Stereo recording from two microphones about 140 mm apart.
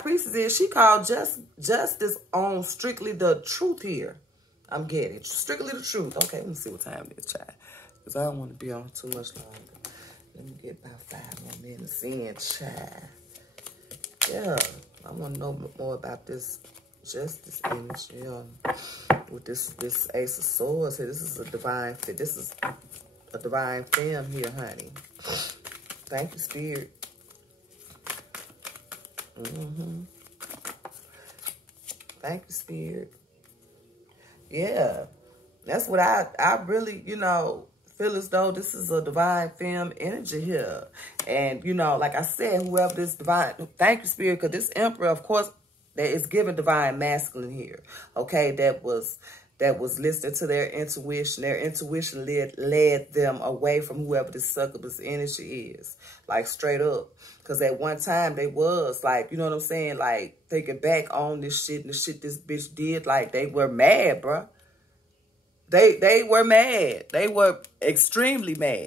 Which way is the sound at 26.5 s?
15° right (ahead or behind).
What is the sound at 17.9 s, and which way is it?
Speech, 25° right (ahead or behind).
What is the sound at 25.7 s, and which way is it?
Typewriter, 10° right (ahead or behind).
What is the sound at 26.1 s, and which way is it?
Speech, 30° right (ahead or behind).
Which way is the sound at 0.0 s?
15° right (ahead or behind).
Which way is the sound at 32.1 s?
20° right (ahead or behind).